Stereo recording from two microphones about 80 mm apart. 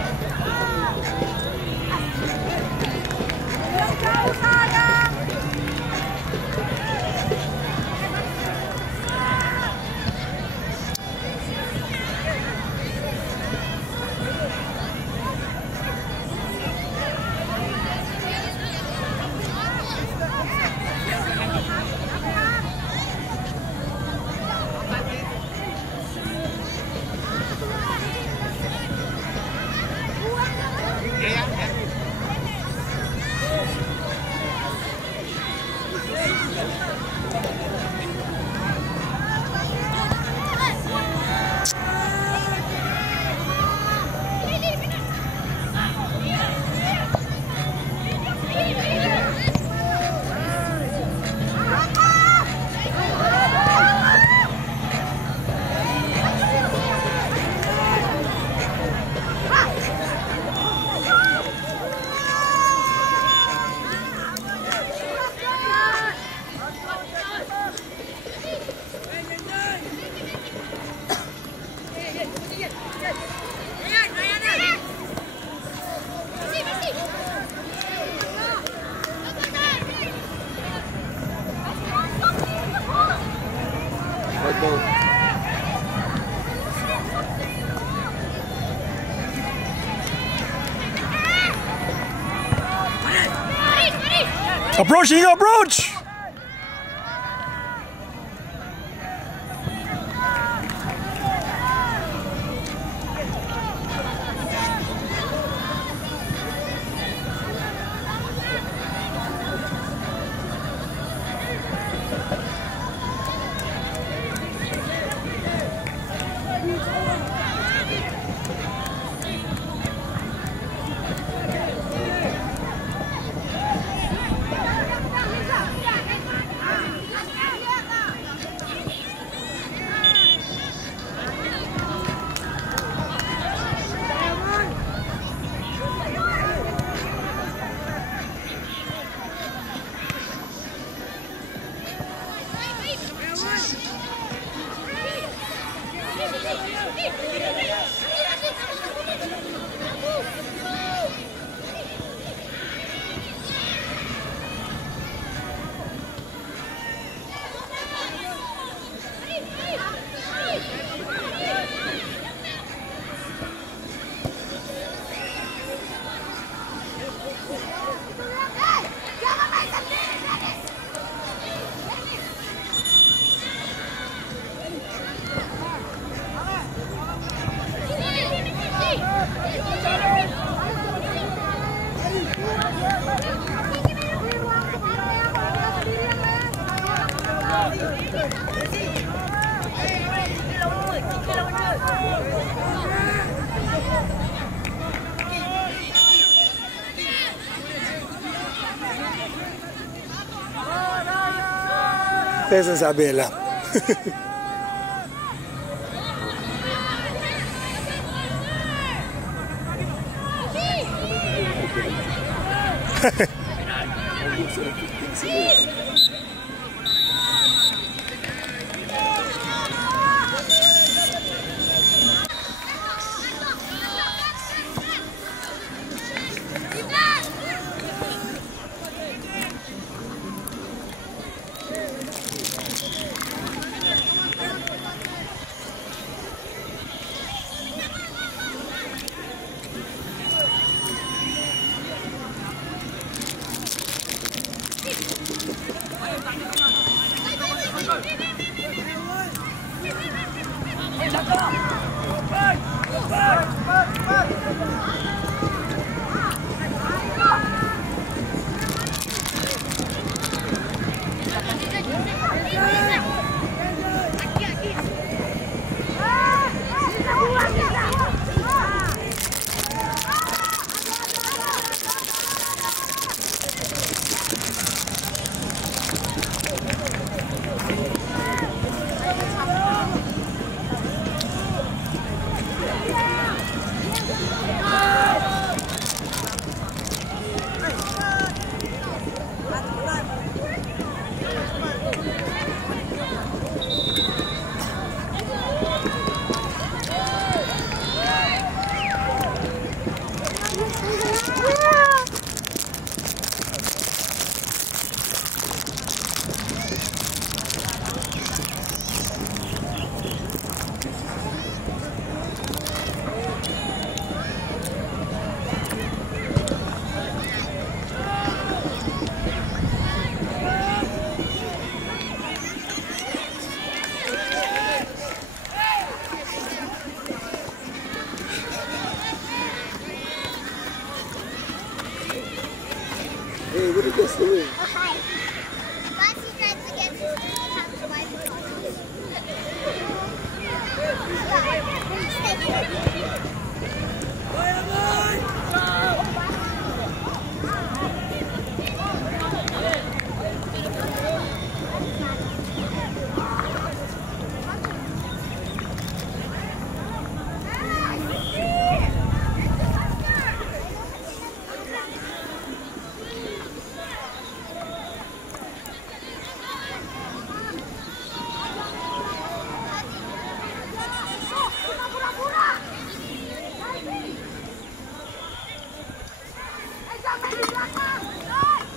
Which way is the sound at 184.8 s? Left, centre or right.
Right.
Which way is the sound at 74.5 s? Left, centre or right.
Centre.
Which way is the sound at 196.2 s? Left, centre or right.
Right.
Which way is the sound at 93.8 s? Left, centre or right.
Centre.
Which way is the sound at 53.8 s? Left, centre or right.
Right.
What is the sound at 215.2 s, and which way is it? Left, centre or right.
Speech, centre.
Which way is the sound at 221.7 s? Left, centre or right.
Right.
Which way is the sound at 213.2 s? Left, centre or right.
Centre.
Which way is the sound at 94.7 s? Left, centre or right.
Centre.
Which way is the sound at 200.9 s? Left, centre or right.
Right.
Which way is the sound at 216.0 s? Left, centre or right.
Centre.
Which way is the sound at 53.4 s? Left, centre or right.
Right.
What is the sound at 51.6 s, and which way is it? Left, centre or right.
Honk, right.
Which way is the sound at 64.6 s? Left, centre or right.
Right.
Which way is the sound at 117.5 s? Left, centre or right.
Right.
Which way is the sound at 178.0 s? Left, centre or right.
Centre.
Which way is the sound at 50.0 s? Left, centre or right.
Centre.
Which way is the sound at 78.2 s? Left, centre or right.
Right.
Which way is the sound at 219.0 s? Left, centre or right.
Right.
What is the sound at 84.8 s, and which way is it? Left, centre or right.
Run, right.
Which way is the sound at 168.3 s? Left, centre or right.
Right.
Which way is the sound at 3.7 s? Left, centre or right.
Right.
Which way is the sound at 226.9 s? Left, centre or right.
Centre.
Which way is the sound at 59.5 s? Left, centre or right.
Right.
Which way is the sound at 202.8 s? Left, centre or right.
Centre.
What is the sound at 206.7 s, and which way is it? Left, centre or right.
Run, centre.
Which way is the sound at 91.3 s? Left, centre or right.
Centre.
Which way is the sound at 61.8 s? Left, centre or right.
Right.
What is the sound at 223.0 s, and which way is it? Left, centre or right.
Music, right.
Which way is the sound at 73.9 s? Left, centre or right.
Left.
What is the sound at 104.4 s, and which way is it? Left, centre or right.
Music, left.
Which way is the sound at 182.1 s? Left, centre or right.
Right.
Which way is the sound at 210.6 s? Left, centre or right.
Centre.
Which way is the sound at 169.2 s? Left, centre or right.
Right.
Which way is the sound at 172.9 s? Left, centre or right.
Right.